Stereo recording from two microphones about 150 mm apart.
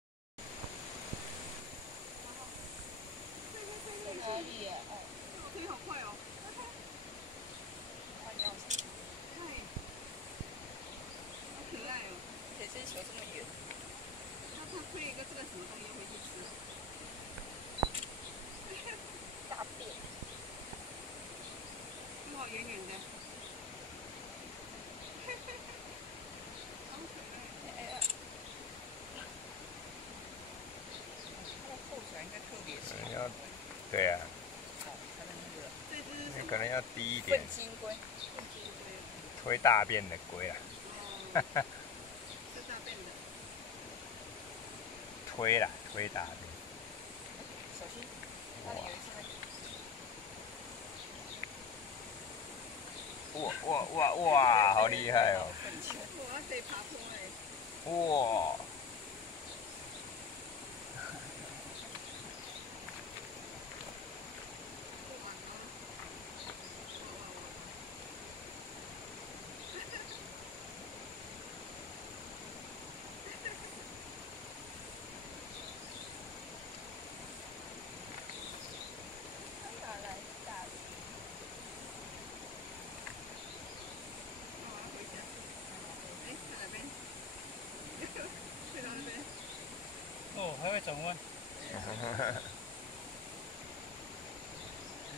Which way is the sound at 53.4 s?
25° left (ahead or behind).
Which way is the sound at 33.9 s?
25° left (ahead or behind).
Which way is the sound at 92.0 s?
30° left (ahead or behind).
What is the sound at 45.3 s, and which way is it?
Speech, 20° left (ahead or behind).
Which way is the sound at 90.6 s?
30° left (ahead or behind).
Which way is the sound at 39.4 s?
25° left (ahead or behind).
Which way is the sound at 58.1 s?
25° left (ahead or behind).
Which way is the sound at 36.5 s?
20° left (ahead or behind).